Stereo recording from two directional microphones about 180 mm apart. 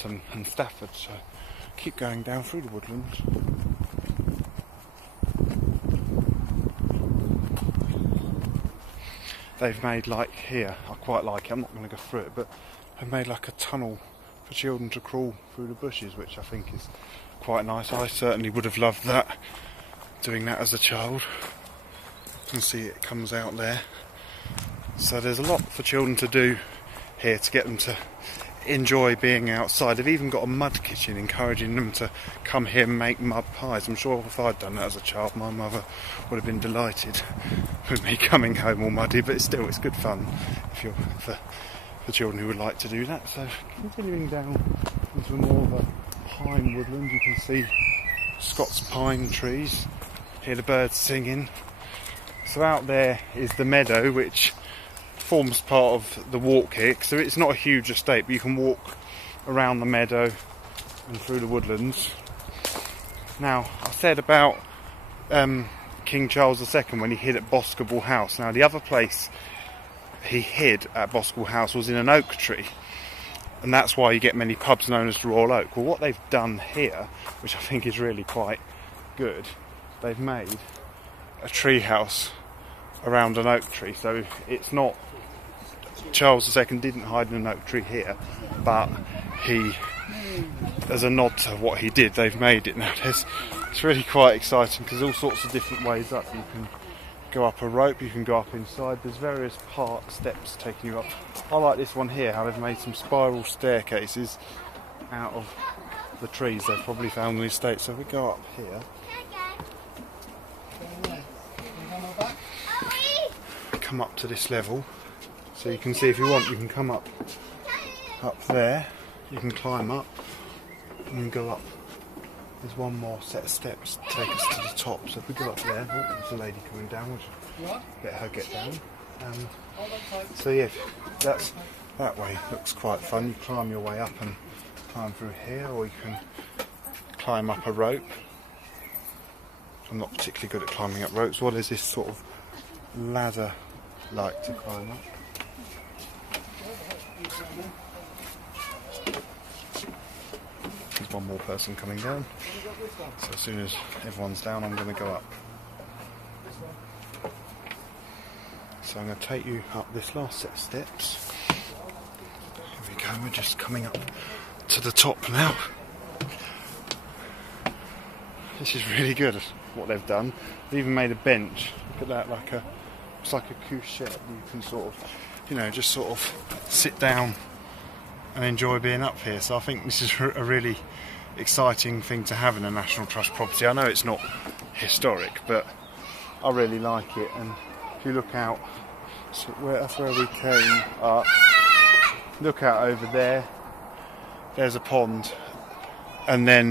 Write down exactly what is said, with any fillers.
and, and Stafford, so keep going down through the woodlands. They've made, like here, I quite like it, I'm not going to go through it, but they've made like a tunnel for children to crawl through the bushes, which I think is quite nice. I certainly would have loved that, doing that as a child. You can see it comes out there. So there's a lot for children to do here to get them to enjoy being outside. They've even got a mud kitchen, encouraging them to come here and make mud pies. I'm sure if I'd done that as a child, my mother would have been delighted with me coming home all muddy, but still it's good fun if you're for, for children who would like to do that. So continuing down into more of a pine woodland, you can see Scots pine trees, hear the birds singing. So out there is the meadow, which forms part of the walk here, so it's not a huge estate, but you can walk around the meadow and through the woodlands. Now, I said about um, King Charles the Second when he hid at Boscobel House. Now, the other place he hid at Boscobel House was in an oak tree, and that's why you get many pubs known as the Royal Oak. Well, what they've done here, which I think is really quite good, they've made a tree house around an oak tree, so it's not Charles the Second didn't hide in an oak tree here, but he, as a nod to what he did, they've made it now. There's, it's really quite exciting because all sorts of different ways up. You can go up a rope, you can go up inside, there's various park steps taking you up. I like this one here, how they've made some spiral staircases out of the trees they've probably found in the estate. So if we go up here, come up to this level, so you can see, if you want, you can come up up there, you can climb up and go up. There's one more set of steps to take us to the top, so if we go up there, oh, there's a lady coming down, we'll let her get down. Um, so yeah, that's, that way looks quite fun. You climb your way up and climb through here, or you can climb up a rope. I'm not particularly good at climbing up ropes. What is this sort of ladder like to climb up? There's one more person coming down, so as soon as everyone's down I'm going to go up. So I'm going to take you up this last set of steps. Here we go, we're just coming up to the top now. This is really good what they've done. They've even made a bench, look at that, like a it's like a couchette. You can sort of, you know, just sort of sit down and enjoy being up here. So I think this is a really exciting thing to have in a National Trust property. I know it's not historic, but I really like it. And if you look out, so where, that's where we came up. Look out over there. There's a pond, and then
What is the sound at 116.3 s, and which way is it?
Speech, 20° right (ahead or behind).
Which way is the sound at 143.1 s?
20° right (ahead or behind).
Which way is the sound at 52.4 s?
10° left (ahead or behind).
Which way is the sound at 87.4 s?
10° left (ahead or behind).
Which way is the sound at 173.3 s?
Centre (ahead or behind).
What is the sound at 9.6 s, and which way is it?
Speech, 5° left (ahead or behind).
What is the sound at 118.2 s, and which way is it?
Speech, 20° right (ahead or behind).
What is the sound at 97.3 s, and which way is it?
Speech, 10° right (ahead or behind).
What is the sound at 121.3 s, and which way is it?
Speech, 10° left (ahead or behind).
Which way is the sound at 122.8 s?
10° right (ahead or behind).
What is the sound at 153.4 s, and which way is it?
Speech, 10° left (ahead or behind).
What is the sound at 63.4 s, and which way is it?
Speech, 5° left (ahead or behind).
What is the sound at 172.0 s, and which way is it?
Speech, 15° right (ahead or behind).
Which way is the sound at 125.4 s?
20° left (ahead or behind).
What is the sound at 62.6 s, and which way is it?
Walk, 5° left (ahead or behind).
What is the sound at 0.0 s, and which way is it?
Speech, 10° left (ahead or behind).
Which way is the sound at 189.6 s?
20° right (ahead or behind).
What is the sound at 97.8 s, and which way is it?
Speech, centre (ahead or behind).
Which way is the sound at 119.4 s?
5° left (ahead or behind).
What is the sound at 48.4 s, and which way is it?
Speech, 10° right (ahead or behind).